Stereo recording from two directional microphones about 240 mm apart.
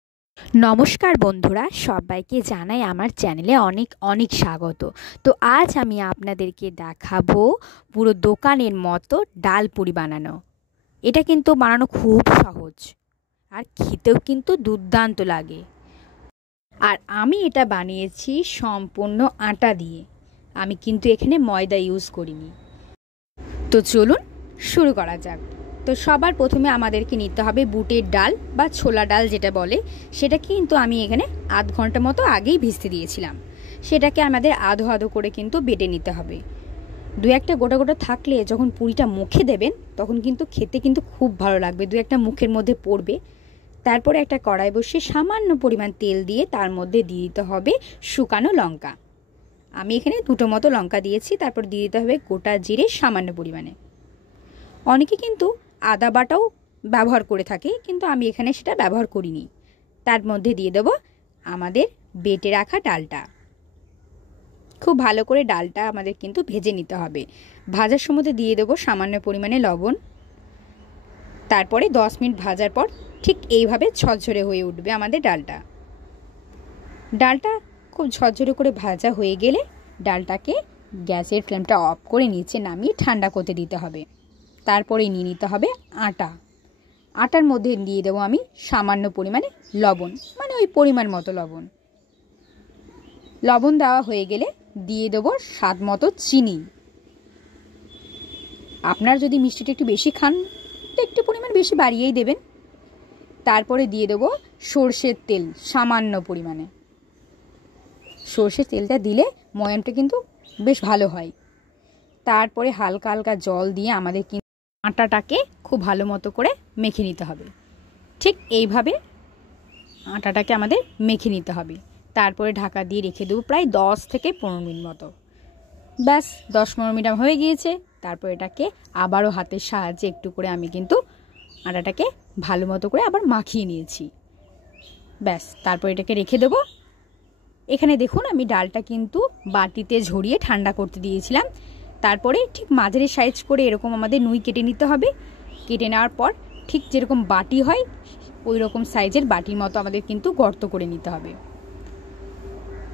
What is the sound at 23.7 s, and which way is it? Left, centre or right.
A woman's voice, left.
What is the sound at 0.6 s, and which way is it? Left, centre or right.
Speech, left.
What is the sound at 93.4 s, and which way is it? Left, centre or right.
A woman's voice, centre.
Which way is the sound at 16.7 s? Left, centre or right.
Left.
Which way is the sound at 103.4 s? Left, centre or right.
Centre.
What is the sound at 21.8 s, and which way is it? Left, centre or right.
Speech, left.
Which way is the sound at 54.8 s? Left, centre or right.
Left.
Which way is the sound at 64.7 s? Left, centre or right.
Left.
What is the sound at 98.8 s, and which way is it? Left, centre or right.
A woman's voice, centre.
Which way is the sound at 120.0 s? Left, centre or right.
Left.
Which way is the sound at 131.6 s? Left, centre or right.
Left.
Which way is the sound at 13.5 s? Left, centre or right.
Left.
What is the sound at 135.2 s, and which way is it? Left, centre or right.
Speech, left.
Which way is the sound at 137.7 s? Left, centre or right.
Left.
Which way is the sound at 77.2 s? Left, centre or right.
Left.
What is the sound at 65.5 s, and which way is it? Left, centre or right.
A woman's voice, left.